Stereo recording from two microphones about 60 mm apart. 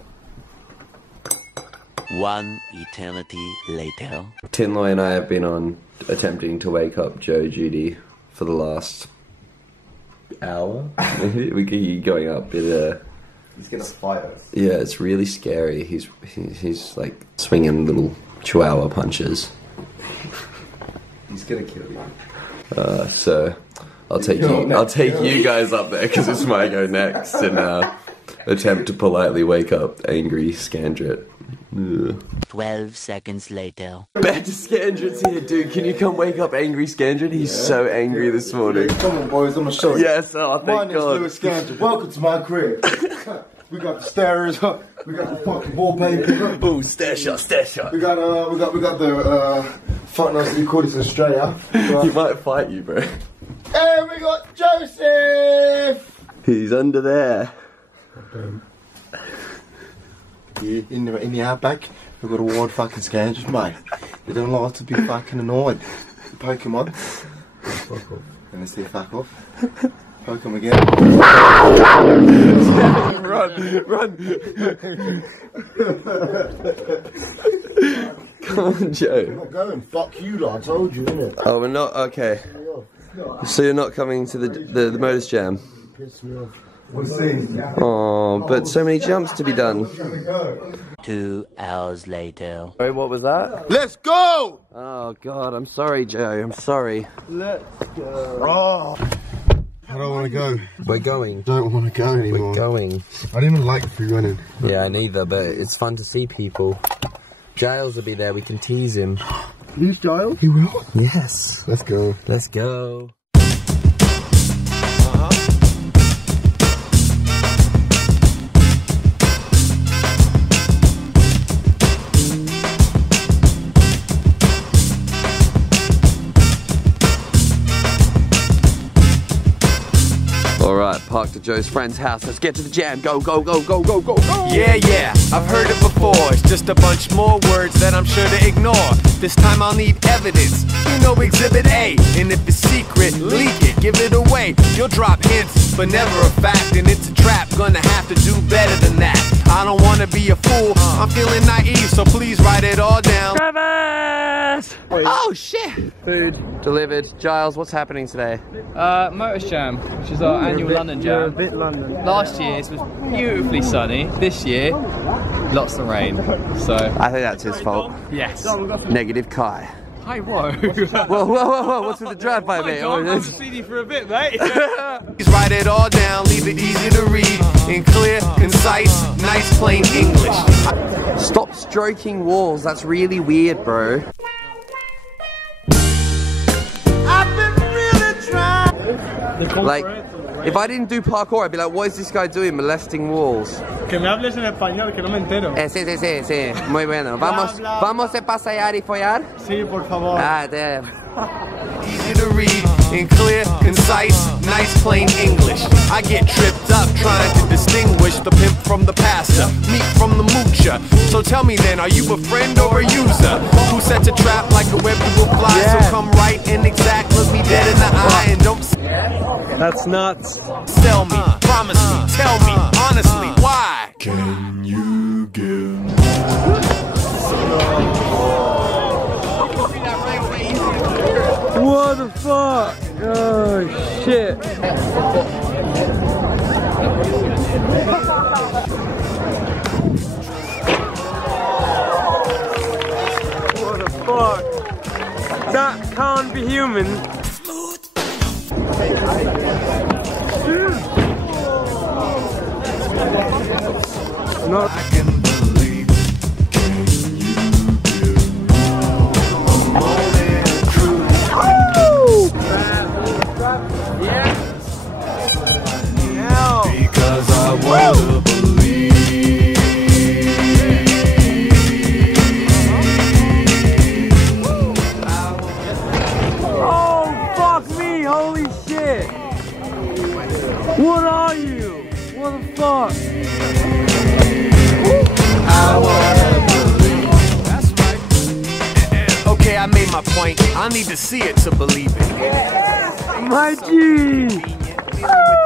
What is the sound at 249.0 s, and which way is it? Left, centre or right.
Chatter, right.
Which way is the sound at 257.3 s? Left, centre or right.
Centre.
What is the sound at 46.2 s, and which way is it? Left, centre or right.
Speech, left.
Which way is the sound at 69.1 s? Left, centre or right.
Centre.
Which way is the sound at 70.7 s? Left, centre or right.
Centre.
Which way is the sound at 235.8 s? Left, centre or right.
Right.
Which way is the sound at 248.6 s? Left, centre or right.
Right.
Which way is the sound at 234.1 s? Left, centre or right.
Centre.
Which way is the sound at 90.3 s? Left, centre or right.
Left.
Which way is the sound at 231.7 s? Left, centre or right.
Centre.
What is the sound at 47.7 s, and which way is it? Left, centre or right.
Speech, left.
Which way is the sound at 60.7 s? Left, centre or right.
Right.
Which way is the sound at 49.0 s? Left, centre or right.
Left.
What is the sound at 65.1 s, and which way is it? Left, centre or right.
Speech, right.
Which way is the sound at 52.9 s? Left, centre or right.
Right.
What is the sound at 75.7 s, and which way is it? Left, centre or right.
Speech, left.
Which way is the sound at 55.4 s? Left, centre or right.
Right.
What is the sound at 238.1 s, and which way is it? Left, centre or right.
Music, left.